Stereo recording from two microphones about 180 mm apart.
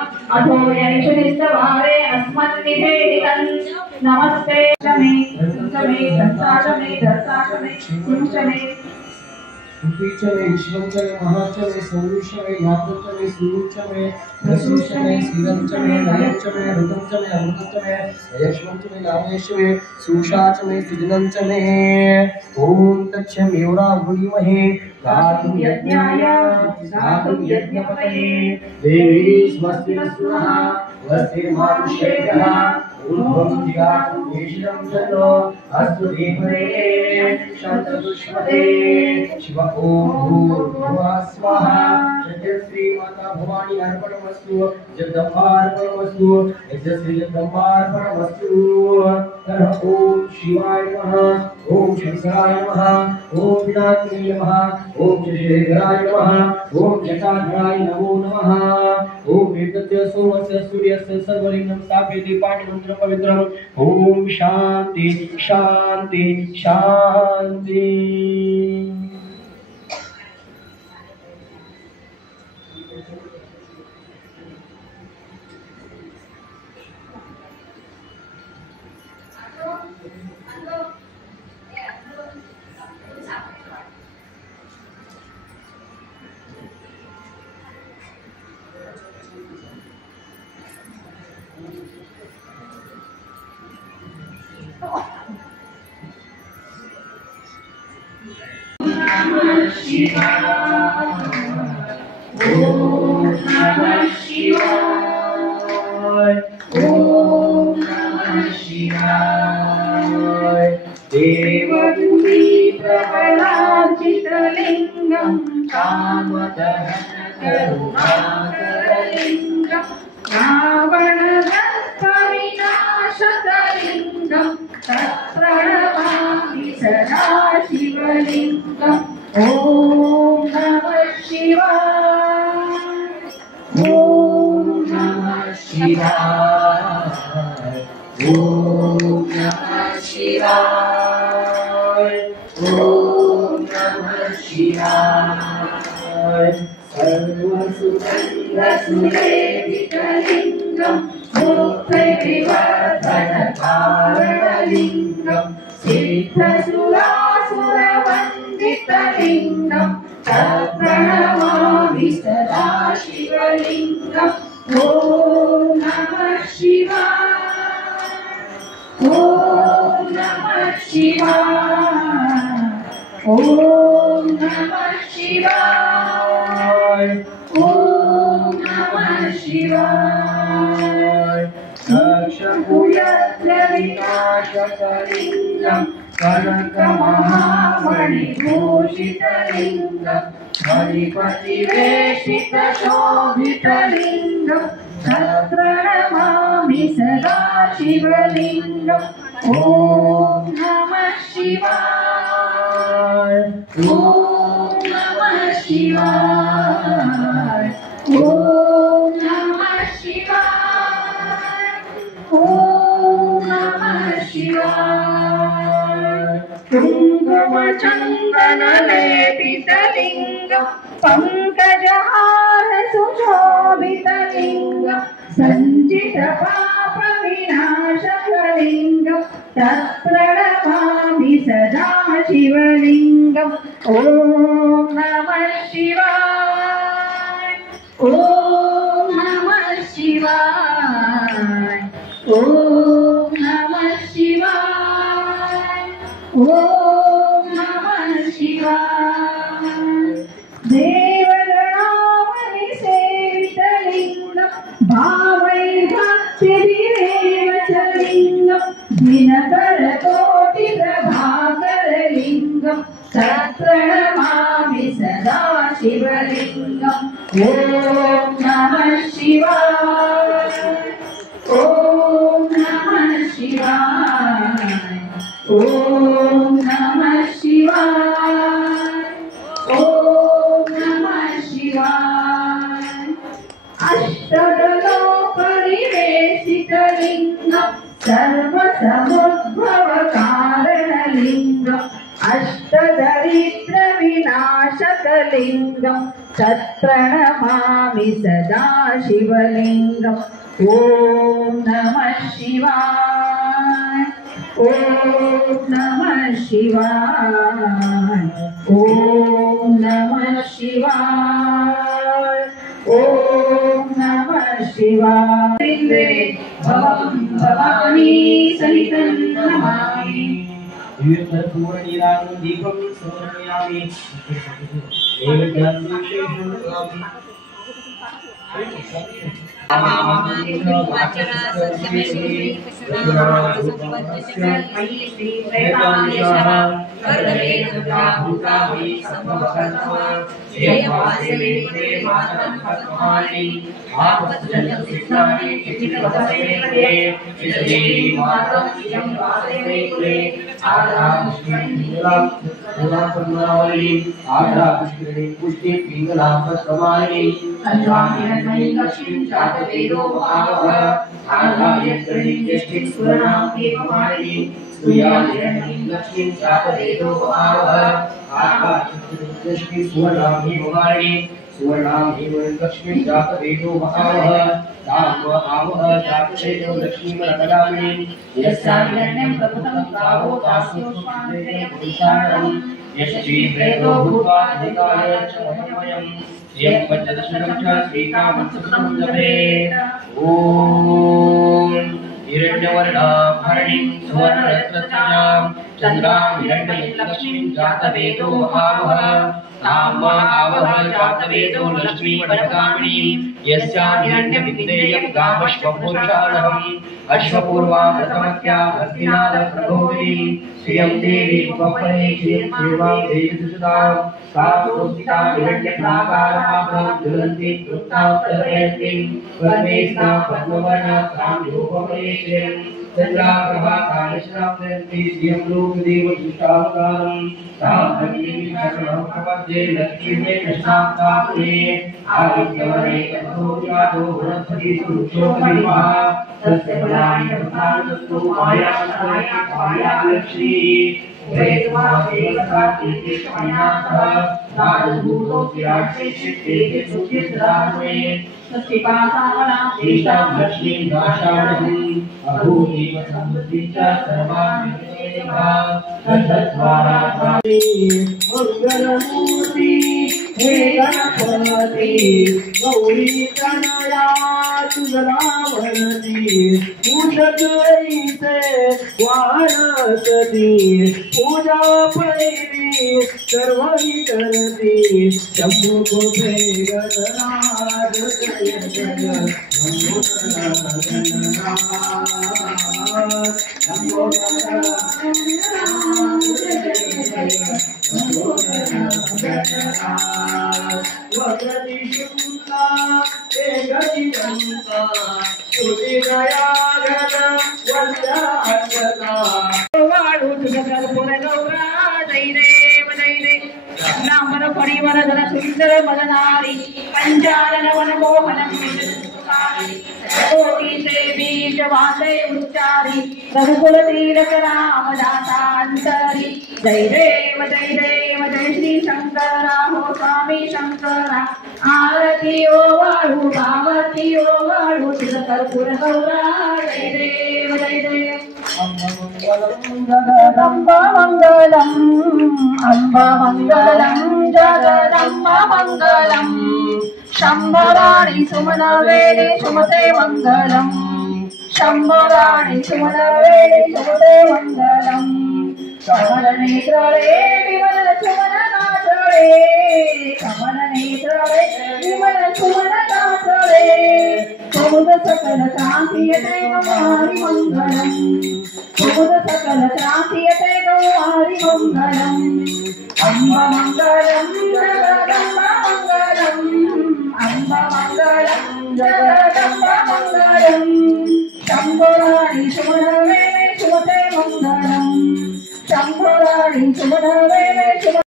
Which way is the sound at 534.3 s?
25° right (ahead or behind).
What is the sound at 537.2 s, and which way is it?
Female singing, 20° right (ahead or behind).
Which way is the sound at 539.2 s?
20° right (ahead or behind).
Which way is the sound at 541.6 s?
20° right (ahead or behind).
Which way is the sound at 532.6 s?
10° right (ahead or behind).